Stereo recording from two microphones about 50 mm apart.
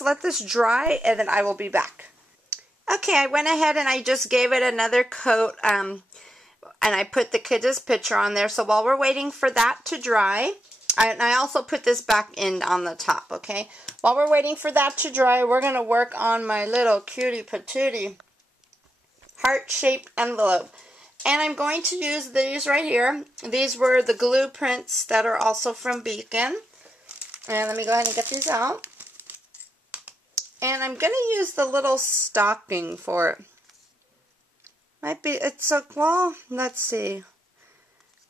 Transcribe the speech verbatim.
Let this dry and then I will be back. Okay, I went ahead and I just gave it another coat um, and I put the Kiddes picture on there. So while we're waiting for that to dry, I, and I also put this back in on the top, okay? While we're waiting for that to dry, we're going to work on my little cutie patootie heart-shaped envelope. And I'm going to use these right here. These were the glue prints that are also from Beacon. And let me go ahead and get these out. And I'm going to use the little stocking for it. Might be, it's a, well, let's see.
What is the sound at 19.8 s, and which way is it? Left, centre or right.
Speech, right.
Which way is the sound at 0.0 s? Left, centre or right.
Centre.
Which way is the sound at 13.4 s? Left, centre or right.
Centre.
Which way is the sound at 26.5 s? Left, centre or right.
Right.